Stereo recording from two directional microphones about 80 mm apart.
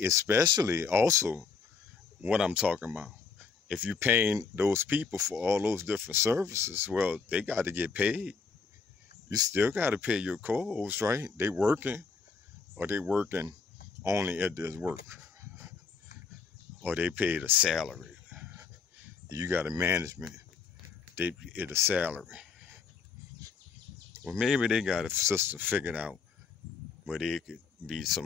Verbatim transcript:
especially also what I'm talking about. If you're paying those people for all those different services, well, they got to get paid. You still got to pay your co-hosts, right? They working, or they working only at this work, or they paid a salary. You got a management, they get a salary. Well, maybe they got a system figured out where they could be some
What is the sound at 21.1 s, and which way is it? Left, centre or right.
Speech, right.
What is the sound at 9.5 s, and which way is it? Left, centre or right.
Speech, right.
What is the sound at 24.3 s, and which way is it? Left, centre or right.
Speech, centre.